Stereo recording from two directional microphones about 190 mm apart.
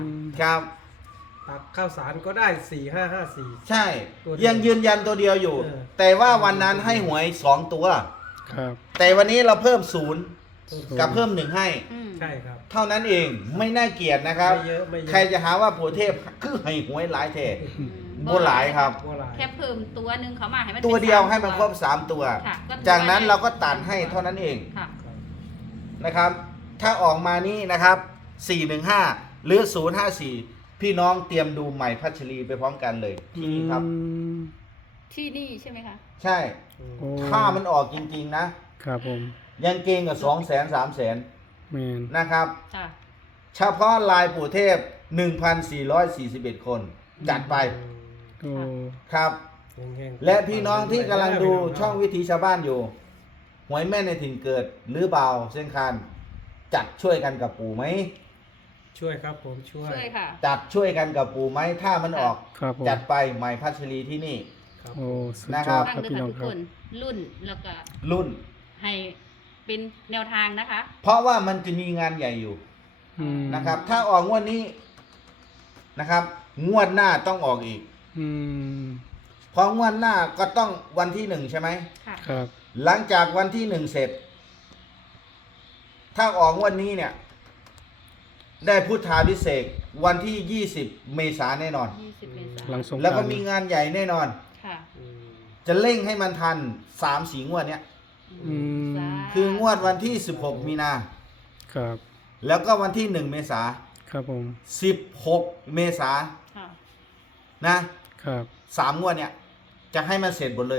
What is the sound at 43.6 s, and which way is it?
A man's voice, centre (ahead or behind).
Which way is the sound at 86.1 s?
Centre (ahead or behind).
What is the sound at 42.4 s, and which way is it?
Speech, 25° left (ahead or behind).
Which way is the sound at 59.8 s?
50° left (ahead or behind).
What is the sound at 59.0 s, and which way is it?
Speech, 65° left (ahead or behind).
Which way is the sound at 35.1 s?
45° left (ahead or behind).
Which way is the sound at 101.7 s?
5° left (ahead or behind).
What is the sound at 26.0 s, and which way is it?
A man's voice, 5° left (ahead or behind).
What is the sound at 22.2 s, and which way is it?
A man's voice, centre (ahead or behind).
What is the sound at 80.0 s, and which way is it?
A man's voice, 5° left (ahead or behind).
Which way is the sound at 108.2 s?
5° left (ahead or behind).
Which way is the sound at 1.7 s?
60° left (ahead or behind).